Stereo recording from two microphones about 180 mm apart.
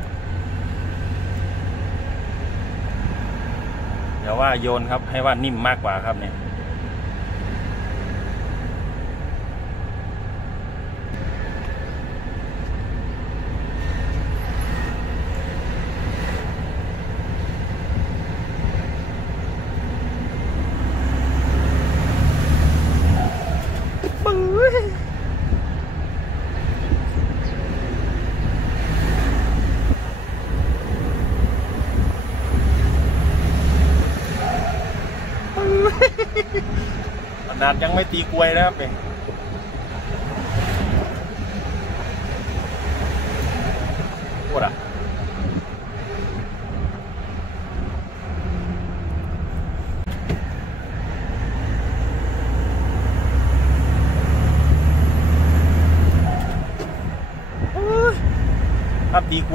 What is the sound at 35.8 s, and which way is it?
Vehicle, 20° left (ahead or behind).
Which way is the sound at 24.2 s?
15° left (ahead or behind).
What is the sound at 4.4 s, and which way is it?
Speech, 15° left (ahead or behind).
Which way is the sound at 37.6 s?
20° left (ahead or behind).